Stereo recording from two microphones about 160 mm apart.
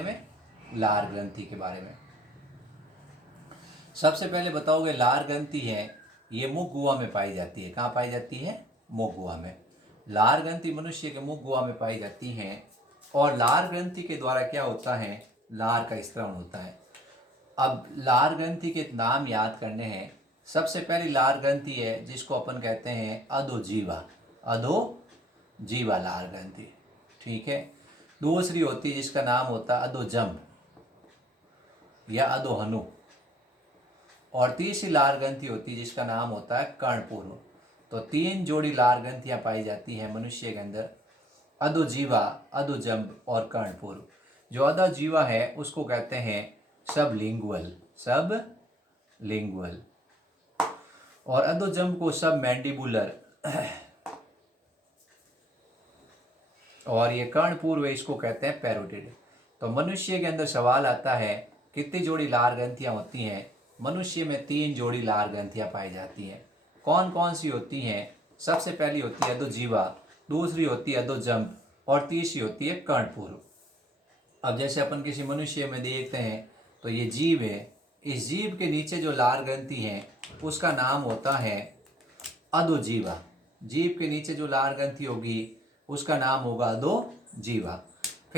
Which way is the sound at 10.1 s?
30° right (ahead or behind).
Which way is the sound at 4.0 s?
30° right (ahead or behind).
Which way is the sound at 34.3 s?
20° right (ahead or behind).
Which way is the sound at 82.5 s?
20° right (ahead or behind).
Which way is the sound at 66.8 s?
20° right (ahead or behind).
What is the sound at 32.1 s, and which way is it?
Speech, 20° right (ahead or behind).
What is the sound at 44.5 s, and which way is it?
Speech, 10° right (ahead or behind).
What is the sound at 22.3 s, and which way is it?
Speech, 20° right (ahead or behind).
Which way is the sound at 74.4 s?
25° right (ahead or behind).